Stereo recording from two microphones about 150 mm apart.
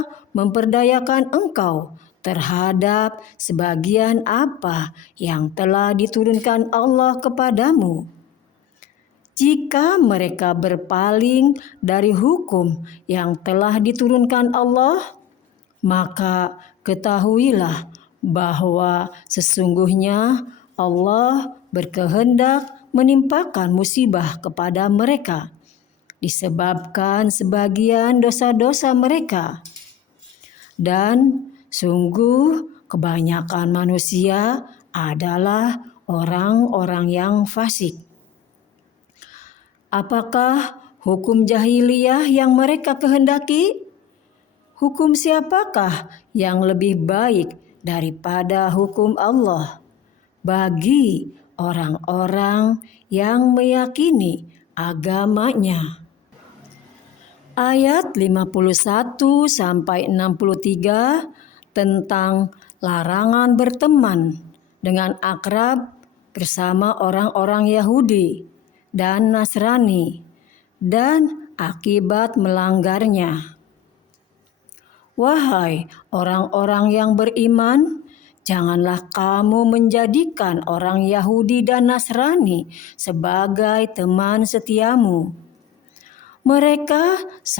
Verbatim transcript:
memperdayakan engkau terhadap sebagian apa yang telah diturunkan Allah kepadamu. Jika mereka berpaling dari hukum yang telah diturunkan Allah, maka ketahuilah bahwa sesungguhnya Allah berkehendak menimpakan musibah kepada mereka disebabkan sebagian dosa-dosa mereka. Dan sungguh kebanyakan manusia adalah orang-orang yang fasik. Apakah hukum jahiliyah yang mereka kehendaki? Hukum siapakah yang lebih baik daripada hukum Allah bagi orang-orang yang meyakini agamanya? Ayat lima puluh satu sampai enam puluh tiga tentang larangan berteman dengan akrab bersama orang-orang Yahudi dan Nasrani dan akibat melanggarnya. Wahai orang-orang yang beriman, janganlah kamu menjadikan orang Yahudi dan Nasrani sebagai teman setiamu. Mereka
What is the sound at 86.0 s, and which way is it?
Music, 60° left (ahead or behind).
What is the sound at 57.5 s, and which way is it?
A woman's voice, 50° left (ahead or behind).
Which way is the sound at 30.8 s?
60° left (ahead or behind).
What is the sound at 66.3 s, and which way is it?
A woman's voice, 60° left (ahead or behind).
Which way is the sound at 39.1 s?
55° left (ahead or behind).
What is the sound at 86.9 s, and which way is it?
A woman's voice, 60° left (ahead or behind).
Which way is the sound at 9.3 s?
60° left (ahead or behind).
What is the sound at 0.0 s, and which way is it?
Speech, 55° left (ahead or behind).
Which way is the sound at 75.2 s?
60° left (ahead or behind).